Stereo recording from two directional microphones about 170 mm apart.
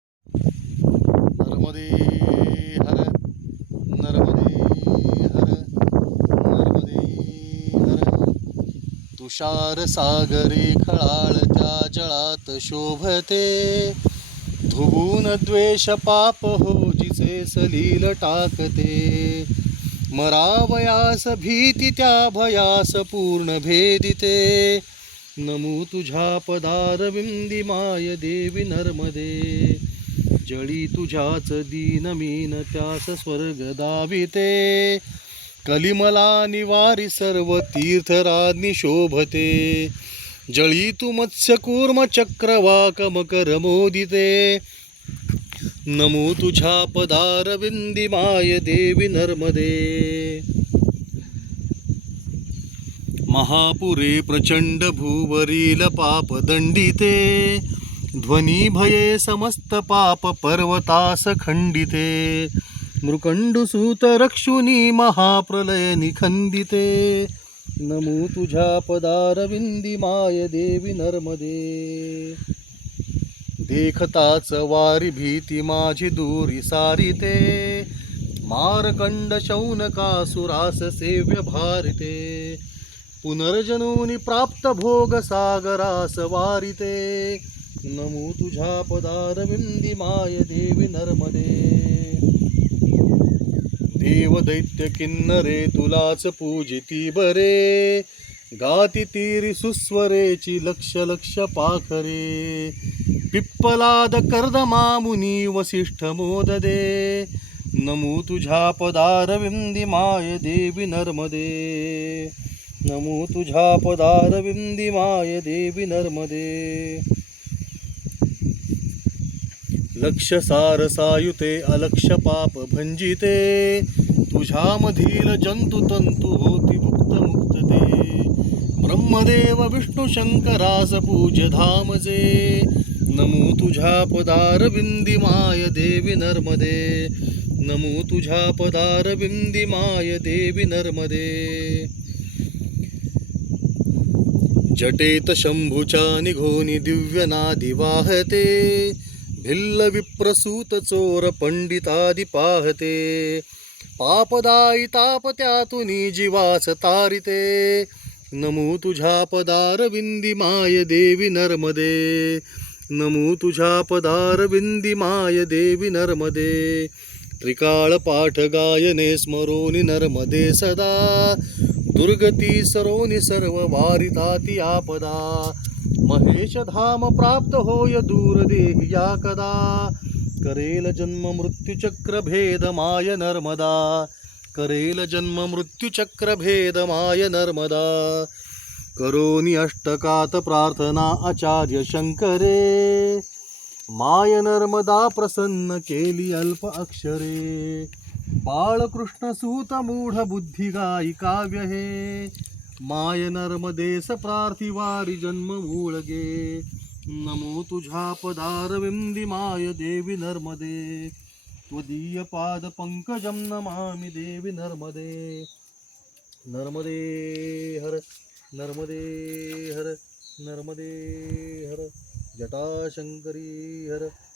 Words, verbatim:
नर्मदे हर नर्मदे हर नर्मदे हर तुषार सागरे खळाळच्या जळात शोभते धुवून द्वेष पाप हो जिचे सलील टाकते मरावयास भीती त्या भयास पूर्ण भेदिते नमो तुझ्या पदारविंदी माय देवी नर्मदे जळी तुझ्याच दीनमीन त्यास स्वर्ग दाविते कलिमला निवारी सर्व तीर्थराज्ञी शोभते जळी तू मत्स्य कूर्म चक्रवाक मकर मोदिते नमो तुझ्या पदारविंदी माय देवी नर्मदे महापुरे प्रचंड भूवरील पाप दंडिते ध्वनी भये समस्त पाप पर्वतास खंडिते मृकंडुसूत रक्षुनी महाप्रलय निखंदिते नमो तुझ्या पदारविंदी माय देवी नर्मदे देखताच वारी भीती माझी दूरी सारिते मारकंड शौनकासुरास सेव्य भारिते पुनर्जनूनी प्राप्त भोग सागरास वारिते नमो तुझ्या पदारविंदी माय देवी नर्मदे देव दैत्य किन्नरे तुलाच पूजिती बरे गाती तीरी सुस्वरेची लक्ष लक्ष पाखरे पिप्पलाद कर्दमा मुनी वसिष्ठ मोददे नमो तुझ्या पदारविंदी माय देवी नर्मदे नमो तुझ्या पदारविंदी माय देवी नर्मदे लक्ष सार सायुते अलक्ष पाप भंजिते तुझ्यामधील जंतुतंतु होती मुक्त मुक्तते ब्रह्मदेव विष्णु शंकरास पूज्य धामजे नमो तुझ्या पदारविंदी माय देवी नर्मदे नमो तुझ्या पदारविंदी माय देवी नर्मदे जटेत शंभूच्या निघोनी दिव्य नादी वाहते भिल्ल विप्रसूत चोर पंडितादि पाहते पापदायी ताप त्यातुनी जीवास तारिते नमो तुझ्या पदारविंदी माय देवी नर्मदे नमो तुझ्या पदारविंदी माय देवी नर्मदे त्रिकाळ पाठ गायने स्मरोनी नर्मदे सदा दुर्गती सरोनी सर्व वारिताती आपदा महेश धाम प्राप्त होय दूर देहि या कदा करेल जन्म मृत्यू चक्र भेद माय नर्मदा करेल जन्म मृत्यू चक्र भेद माय नर्मदा करोनी अष्टकात प्रार्थना आचार्य शंकरे माय नर्मदा प्रसन्न केली अल्प अक्षरे बाळकृष्ण सूत मूढ बुद्धी गायी काव्य हे माय नर्मदेस प्रार्थिवारी जन्म मूळगे नमो तुझ्या पदारविंदी माय देवी नर्मदे त्वदीय पाद पंकजं नमामि देवी नर्मदे नर्मदे हर नर्मदे हर नर्मदे हर जटाशंकरी हर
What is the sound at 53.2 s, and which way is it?
Speech, 70° right (ahead or behind).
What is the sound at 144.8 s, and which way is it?
Speech, 80° right.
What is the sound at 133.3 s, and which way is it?
Speech, 70° right (ahead or behind).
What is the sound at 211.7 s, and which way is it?
Speech, 15° left (ahead or behind).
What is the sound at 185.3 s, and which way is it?
Speech, 40° right (ahead or behind).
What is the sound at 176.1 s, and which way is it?
Speech, 35° right (ahead or behind).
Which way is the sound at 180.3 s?
35° right (ahead or behind).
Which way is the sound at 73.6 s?
30° left (ahead or behind).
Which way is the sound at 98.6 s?
15° left (ahead or behind).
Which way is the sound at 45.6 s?
90° right.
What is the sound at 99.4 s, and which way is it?
Speech, 40° left (ahead or behind).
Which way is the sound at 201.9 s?
10° right (ahead or behind).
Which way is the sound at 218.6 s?
10° left (ahead or behind).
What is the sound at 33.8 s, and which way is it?
Speech, 90° right.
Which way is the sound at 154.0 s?
60° right (ahead or behind).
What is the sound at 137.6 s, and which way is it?
Speech, 90° right.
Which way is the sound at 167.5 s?
45° right (ahead or behind).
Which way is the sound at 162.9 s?
15° right (ahead or behind).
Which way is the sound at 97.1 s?
50° left (ahead or behind).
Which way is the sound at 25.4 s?
70° right (ahead or behind).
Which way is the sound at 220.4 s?
20° right (ahead or behind).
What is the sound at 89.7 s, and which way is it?
Speech, 30° left (ahead or behind).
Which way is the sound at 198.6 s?
10° left (ahead or behind).